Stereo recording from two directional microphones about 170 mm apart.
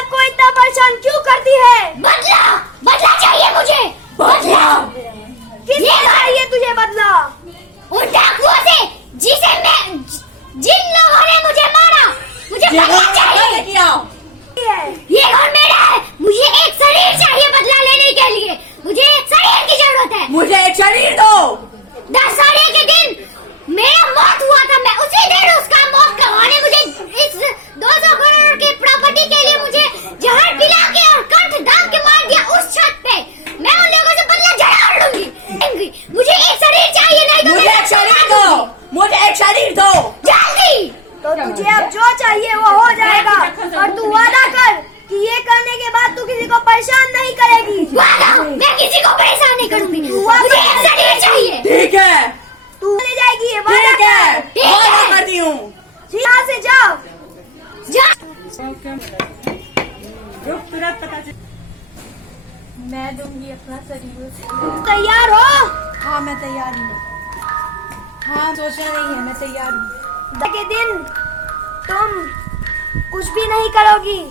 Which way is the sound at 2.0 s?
45° left (ahead or behind).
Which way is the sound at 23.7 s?
40° left (ahead or behind).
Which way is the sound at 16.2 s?
40° left (ahead or behind).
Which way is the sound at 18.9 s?
45° left (ahead or behind).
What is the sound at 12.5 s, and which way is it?
Chuckle, 45° left (ahead or behind).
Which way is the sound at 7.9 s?
45° left (ahead or behind).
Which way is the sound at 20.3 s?
30° left (ahead or behind).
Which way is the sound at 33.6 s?
45° left (ahead or behind).